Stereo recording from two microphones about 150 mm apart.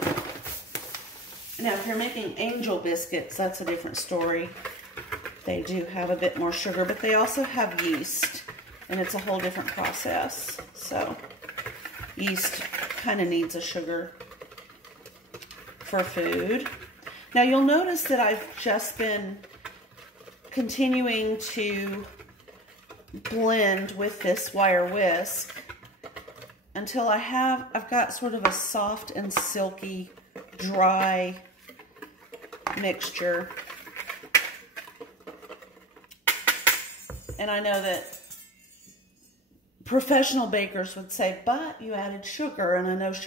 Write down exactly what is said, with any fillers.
Now, if you're making Angel biscuits, that's a different story. They do have a bit more sugar, but they also have yeast, and it's a whole different process. So, yeast kind of needs a sugar for food. Now, you'll notice that I've just been continuing to blend with this wire whisk until I have, I've got sort of a soft and silky, dry mixture. And I know that professional bakers would say, but you added sugar, and I know sugar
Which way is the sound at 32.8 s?
55° left (ahead or behind).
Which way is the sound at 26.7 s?
55° left (ahead or behind).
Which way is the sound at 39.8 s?
55° left (ahead or behind).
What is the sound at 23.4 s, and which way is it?
Speech, 55° left (ahead or behind).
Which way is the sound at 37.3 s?
50° left (ahead or behind).